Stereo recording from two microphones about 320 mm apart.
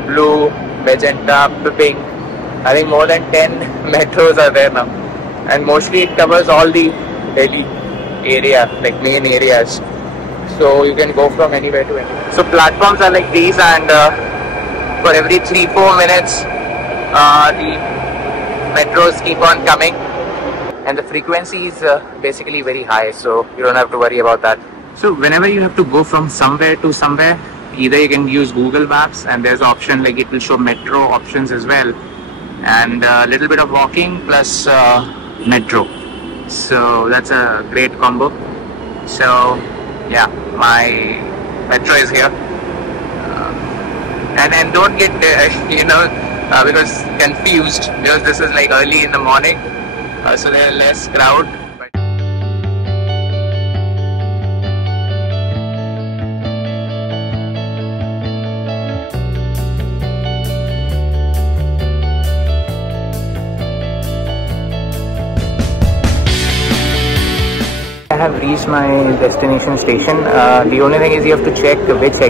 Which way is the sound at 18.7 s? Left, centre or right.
Centre.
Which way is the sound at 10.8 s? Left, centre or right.
Centre.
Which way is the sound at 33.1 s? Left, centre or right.
Right.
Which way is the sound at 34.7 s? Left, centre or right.
Right.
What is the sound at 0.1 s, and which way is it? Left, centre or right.
Speech, centre.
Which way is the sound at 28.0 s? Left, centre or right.
Centre.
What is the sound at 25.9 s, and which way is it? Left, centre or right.
Speech, right.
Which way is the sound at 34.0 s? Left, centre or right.
Centre.